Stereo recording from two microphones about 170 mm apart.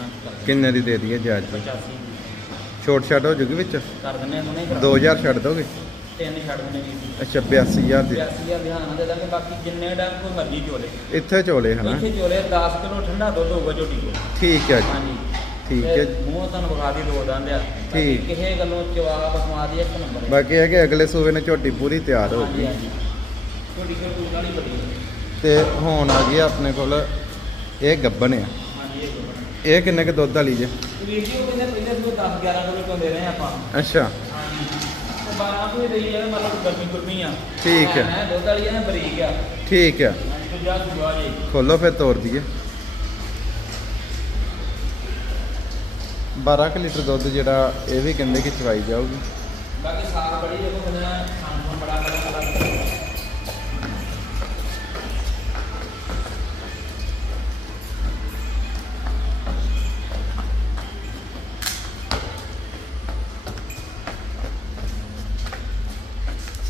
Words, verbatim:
ਕਿੰਨੇ ਦੀ ਦੇ ਦਈਏ ਜਾਇਜ਼ ਪਚਾਸੀ ਛੋਟ ਛੱਡ ਹੋ ਜੂਗੀ ਵਿੱਚ ਕਰ ਦਿੰਨੇ ਹੁਣੇ ਦੋ ਹਜ਼ਾਰ ਛੱਡ ਦੋਗੇ ਤਿੰਨ ਛੱਡ ਦਿੰਨੇ ਜੀ ਅੱਛਾ ਬਿਆਸੀ ਹਜ਼ਾਰ ਦੀ ਬਿਆਸੀ ਹਜ਼ਾਰ ਦੀ ਹਾਂ ਦੇ ਦਾਂਗੇ ਬਾਕੀ ਜਿੰਨੇ ਟਾਈਮ ਕੋਈ ਮਰਜ਼ੀ ਚੋਲੇ ਇੱਥੇ ਚੋਲੇ ਹਨਾ ਇੱਥੇ ਚੋਲੇ ਦਸ ਕਿਲੋ ਠੰਡਾ ਦੁੱਧ ਹੋਊਗਾ ਝੋਟੀ ਕੋਲ ਠੀਕ ਹੈ ਜੀ ਹਾਂਜੀ ਠੀਕ ਹੈ ਮੂੰਹ ਤੁਹਾਨੂੰ ਵਿਖਾ ਦੀ ਦੋ ਦੰਦ ਆ ਠੀਕ ਕਿਸੇ ਗੱਲੋਂ ਚਵਾ ਬਸਮਾ ਦੀ ਇੱਕ ਨੰਬਰ ਬਾਕੀ ਹੈ ਕਿ ਅਗਲੇ ਸੂਬੇ ਨੇ ਝੋਟੀ ਪੂਰੀ ਤਿਆਰ ਹੋ ਗਈ ਝੋਟੀ ਕੋਲ ਕੋਈ ਨਹੀਂ ਪਈ ਤੇ ਹੁਣ ਆ ਗਈ ਆਪਣੇ ਕੋਲ ਇਹ ਗੱਬਣ ਆ ਇਹ ਕਿੰਨੇ ਕੁ ਦੁੱਧ ਵਾਲੀ ਜੇ ਵੀਡੀਓ ਕਹਿੰਦੇ ਪਹਿਲੇ ਤੋਂ ਦਸ ਗਿਆਰਾਂ ਕਿਲੋ ਚੋਂਦੇ ਰਹੇ ਆਪਾਂ ਅੱਛਾ ਹਾਂਜੀ ਤੇ ਬਾਰਾਂ ਕੋਈ ਰਹੀ ਹੈ ਮਤਲਬ ਗਰਮੀ ਗੁਰਮੀ ਆ ਠੀਕ ਹੈ ਦੁੱਧ ਵਾਲੀ ਹੈ ਬਰੀਕ ਆ ਠੀਕ ਹੈ ਦੂਜਾ ਸੁਭਾ ਜੀ ਖੋਲੋ ਫਿਰ ਤੋੜ ਦਈਏ ਬਾਰਾਂ ਕੁ ਲੀਟਰ ਦੁੱਧ ਜਿਹੜਾ ਇਹ ਵੀ ਕਹਿੰਦੇ ਕਿ ਚਵਾਈ ਜਾਊਗੀ ਬਾਕੀ ਸਾਫ ਬੜੀ ਦੇਖੋ ਕਹਿੰਦਾ ਸਾਨੂੰ ਬੜਾ ਬੜਾ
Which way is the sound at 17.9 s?
15° left (ahead or behind).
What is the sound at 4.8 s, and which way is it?
Speech, 15° left (ahead or behind).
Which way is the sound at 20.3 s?
20° left (ahead or behind).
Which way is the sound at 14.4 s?
15° left (ahead or behind).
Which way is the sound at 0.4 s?
15° left (ahead or behind).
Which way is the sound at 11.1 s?
20° left (ahead or behind).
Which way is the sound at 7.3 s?
15° left (ahead or behind).